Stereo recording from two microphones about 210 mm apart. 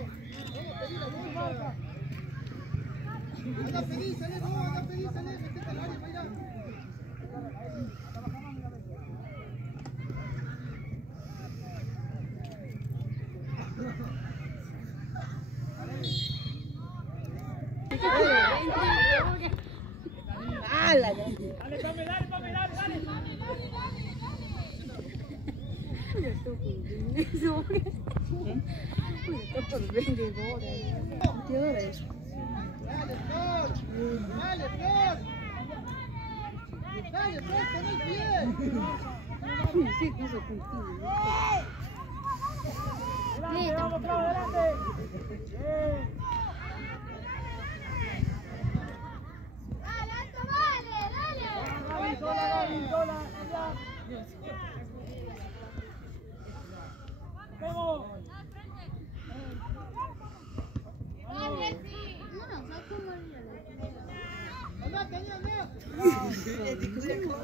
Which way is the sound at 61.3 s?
25° right (ahead or behind).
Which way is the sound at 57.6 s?
20° right (ahead or behind).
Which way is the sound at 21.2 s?
25° right (ahead or behind).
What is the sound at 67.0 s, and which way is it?
Music, 50° right (ahead or behind).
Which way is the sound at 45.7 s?
15° right (ahead or behind).